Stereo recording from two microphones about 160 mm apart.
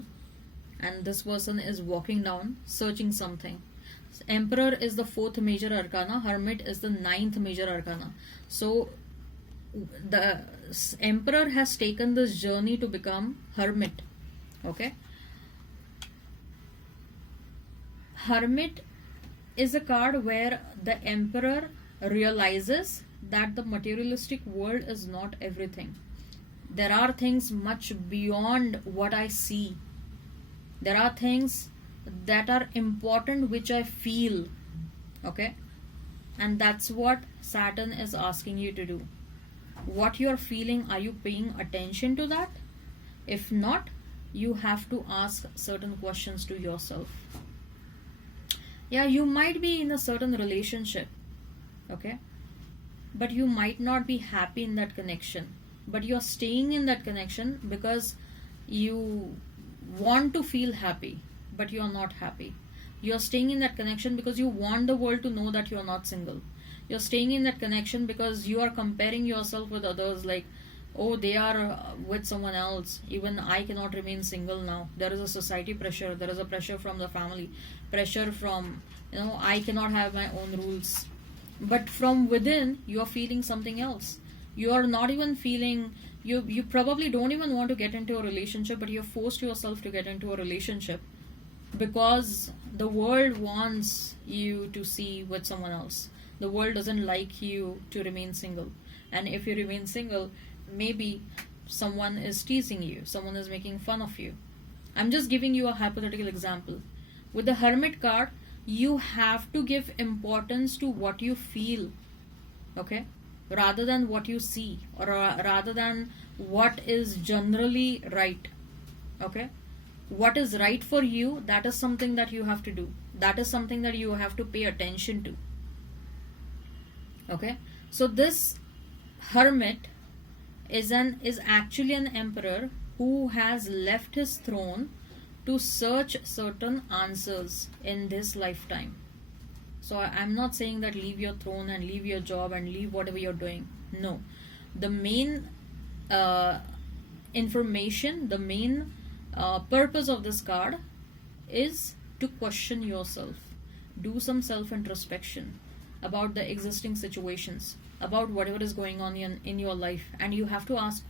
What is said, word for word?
and this person is walking down searching something. Emperor is the fourth major arcana, Hermit is the ninth major arcana. So the Emperor has taken this journey to become Hermit. Okay, Hermit is a card where the Emperor realizes that the materialistic world is not everything. There are things much beyond what I see. There are things that are important which I feel. Okay, and that's what Saturn is asking you to do. What you're feeling, are you paying attention to that? If not, you have to ask certain questions to yourself. Yeah, you might be in a certain relationship, okay, but you might not be happy in that connection, but you're staying in that connection because you want to feel happy, but you're not happy. You're staying in that connection because you want the world to know that you're not single. You're staying in that connection because you are comparing yourself with others, like, oh, they are with someone else, even I cannot remain single now. There is a society pressure, there is a pressure from the family, pressure from, you know, I cannot have my own rules. But from within, you are feeling something else. You are not even feeling, you, you probably don't even want to get into a relationship, but you have forced yourself to get into a relationship because the world wants you to see with someone else. The world doesn't like you to remain single. And if you remain single, maybe someone is teasing you, someone is making fun of you. I'm just giving you a hypothetical example. With the Hermit card, you have to give importance to what you feel, okay, rather than what you see, or rather than what is generally right. Okay, what is right for you, that is something that you have to do. That is something that you have to pay attention to. Okay, so this Hermit is an is actually an emperor who has left his throne to search certain answers in this lifetime. So I'm not saying that leave your throne and leave your job and leave whatever you're doing. No, the main uh, information, the main uh, purpose of this card is to question yourself, do some self-introspection about the existing situations, about whatever is going on in, in your life, and you have to ask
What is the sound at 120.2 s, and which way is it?
A woman's voice, 55° left (ahead or behind).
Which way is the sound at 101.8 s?
60° left (ahead or behind).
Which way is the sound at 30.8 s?
60° left (ahead or behind).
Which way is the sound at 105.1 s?
55° left (ahead or behind).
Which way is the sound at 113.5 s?
55° left (ahead or behind).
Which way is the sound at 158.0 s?
55° left (ahead or behind).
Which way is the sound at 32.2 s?
60° left (ahead or behind).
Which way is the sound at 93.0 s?
55° left (ahead or behind).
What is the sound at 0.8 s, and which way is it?
A woman's voice, 55° left (ahead or behind).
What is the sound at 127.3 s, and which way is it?
A woman's voice, 55° left (ahead or behind).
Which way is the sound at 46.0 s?
55° left (ahead or behind).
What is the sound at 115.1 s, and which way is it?
A woman's voice, 55° left (ahead or behind).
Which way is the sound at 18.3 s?
60° left (ahead or behind).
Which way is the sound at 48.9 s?
50° left (ahead or behind).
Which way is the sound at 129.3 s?
55° left (ahead or behind).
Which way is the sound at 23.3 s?
55° left (ahead or behind).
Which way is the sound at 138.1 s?
50° left (ahead or behind).